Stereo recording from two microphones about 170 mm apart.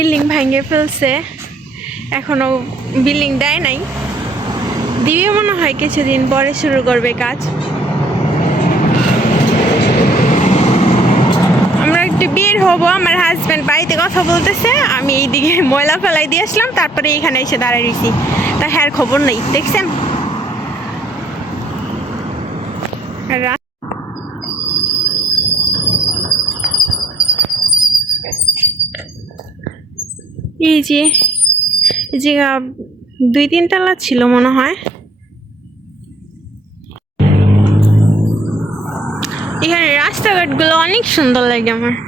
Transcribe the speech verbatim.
Building ভাঙে ফেলছে, এখনো বিল্ডিং দেয় নাই, দিবে মনে হয় কিছুদিন পরে শুরু করবে কাজ। আমরা একটু বের হবো, আমার হাজব্যান্ড বাড়িতে কথা বলতেছে, আমি এইদিকে ময়লা ফেলাই দিয়ে আসলাম, তারপরে এখানে এসে দাঁড়ায় রয়েছি, তা হ্যার খবর নেই। দেখছেন এই যে যে দুই তিন তলা ছিল মনে হয়, এখানে রাস্তাঘাটগুলো অনেক সুন্দর লাগে আমার।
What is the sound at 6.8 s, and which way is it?
Speech, 5° left (ahead or behind).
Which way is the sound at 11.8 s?
10° left (ahead or behind).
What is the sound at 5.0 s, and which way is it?
Speech, 10° right (ahead or behind).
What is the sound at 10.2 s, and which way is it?
Vehicle, 45° left (ahead or behind).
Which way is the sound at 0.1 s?
5° right (ahead or behind).